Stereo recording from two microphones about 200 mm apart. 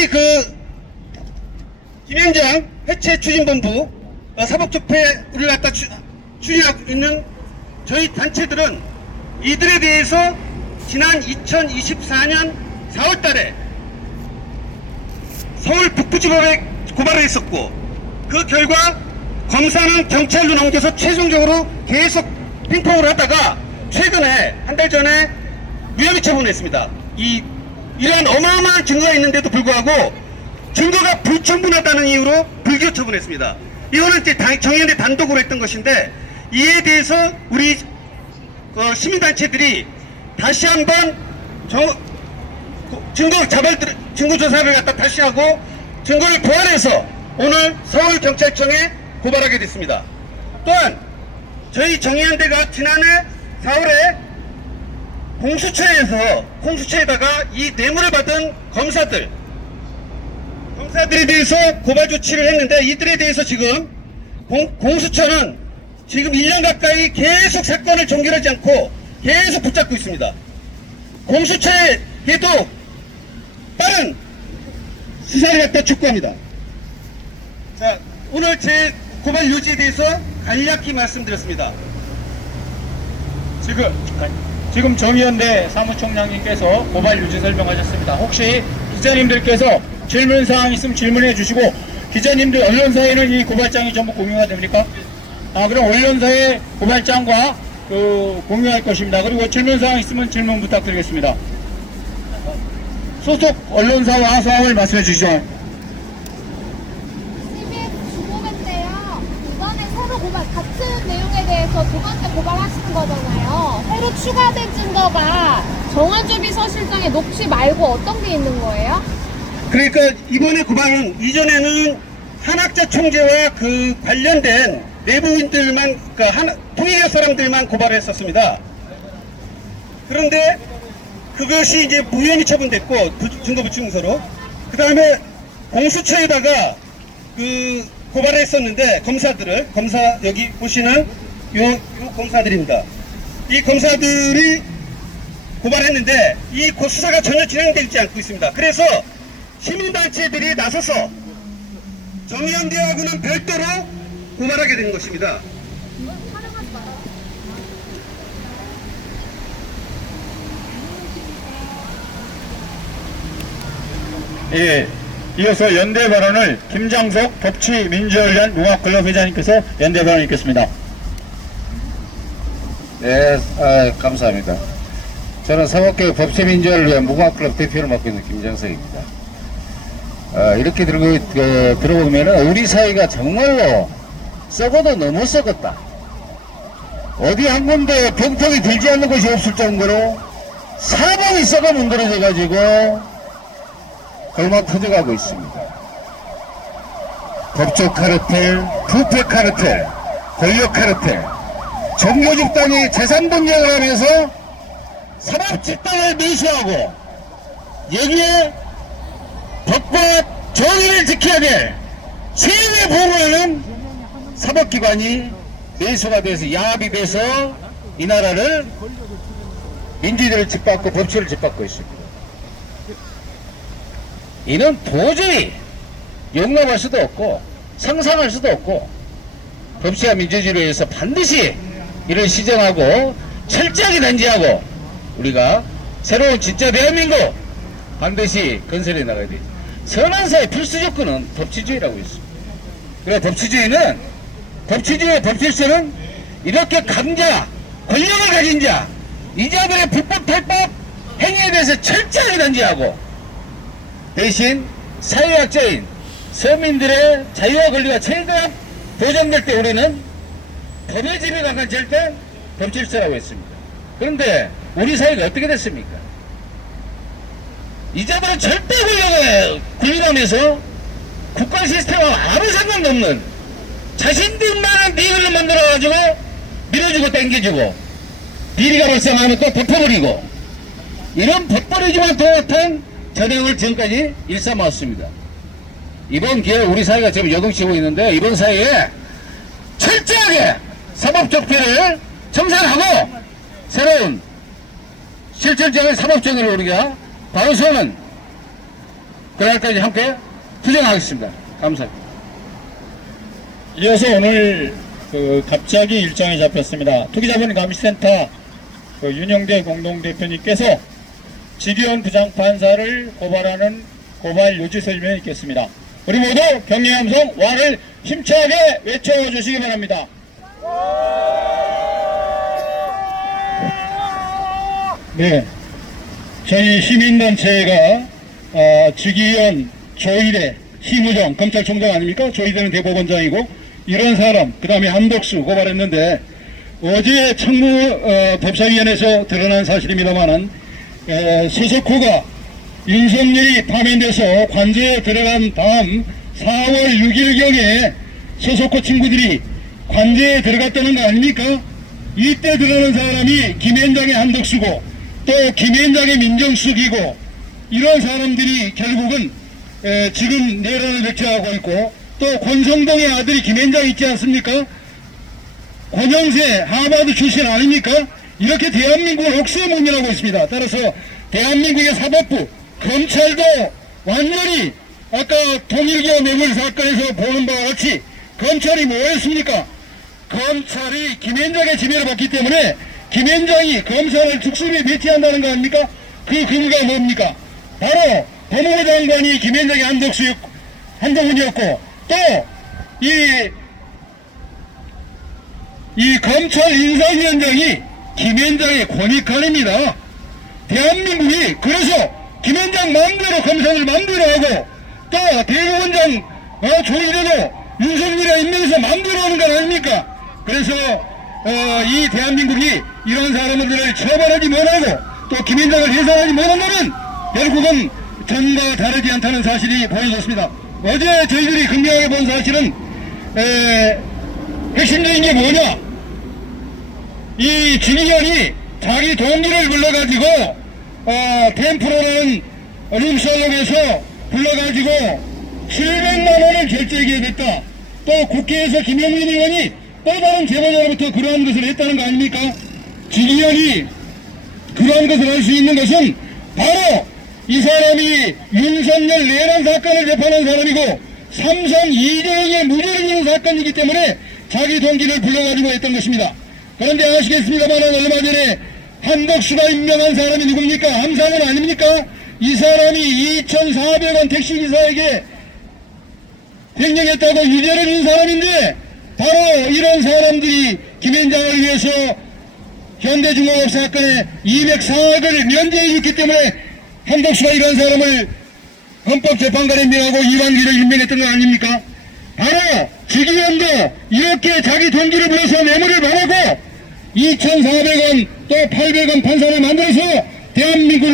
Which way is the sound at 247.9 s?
60° left (ahead or behind).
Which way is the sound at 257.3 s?
30° left (ahead or behind).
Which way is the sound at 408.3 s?
35° left (ahead or behind).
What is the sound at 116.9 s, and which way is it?
Speech, 25° right (ahead or behind).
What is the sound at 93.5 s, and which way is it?
Speech, 30° left (ahead or behind).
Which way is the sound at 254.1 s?
35° left (ahead or behind).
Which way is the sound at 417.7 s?
65° left (ahead or behind).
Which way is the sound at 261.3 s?
65° left (ahead or behind).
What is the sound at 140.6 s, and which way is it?
A man's voice, 30° left (ahead or behind).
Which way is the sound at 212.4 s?
30° left (ahead or behind).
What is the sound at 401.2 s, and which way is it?
A man's voice, 35° left (ahead or behind).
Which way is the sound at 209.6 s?
30° left (ahead or behind).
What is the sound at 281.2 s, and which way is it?
A man's voice, 30° left (ahead or behind).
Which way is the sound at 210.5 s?
30° left (ahead or behind).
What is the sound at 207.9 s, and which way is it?
A man's voice, 30° left (ahead or behind).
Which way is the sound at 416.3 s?
35° left (ahead or behind).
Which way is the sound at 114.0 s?
35° right (ahead or behind).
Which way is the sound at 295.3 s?
25° left (ahead or behind).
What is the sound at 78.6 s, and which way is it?
A man's voice, 30° left (ahead or behind).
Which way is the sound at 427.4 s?
35° left (ahead or behind).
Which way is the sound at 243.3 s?
30° left (ahead or behind).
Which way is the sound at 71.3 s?
30° left (ahead or behind).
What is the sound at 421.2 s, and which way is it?
A man's voice, 65° left (ahead or behind).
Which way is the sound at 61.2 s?
35° left (ahead or behind).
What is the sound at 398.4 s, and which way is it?
A man's voice, 35° left (ahead or behind).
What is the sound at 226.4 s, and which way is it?
A man's voice, 30° left (ahead or behind).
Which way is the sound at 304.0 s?
30° left (ahead or behind).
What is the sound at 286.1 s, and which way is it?
Speech, 30° left (ahead or behind).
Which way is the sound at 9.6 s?
60° left (ahead or behind).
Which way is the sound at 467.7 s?
35° left (ahead or behind).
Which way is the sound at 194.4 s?
25° left (ahead or behind).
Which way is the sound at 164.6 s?
70° left (ahead or behind).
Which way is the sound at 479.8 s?
35° left (ahead or behind).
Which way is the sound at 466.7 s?
35° left (ahead or behind).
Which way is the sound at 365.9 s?
35° left (ahead or behind).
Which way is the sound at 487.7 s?
75° left (ahead or behind).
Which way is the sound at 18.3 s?
60° left (ahead or behind).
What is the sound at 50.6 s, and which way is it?
A man's voice, 30° left (ahead or behind).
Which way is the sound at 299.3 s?
30° left (ahead or behind).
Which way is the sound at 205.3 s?
25° left (ahead or behind).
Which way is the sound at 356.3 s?
35° left (ahead or behind).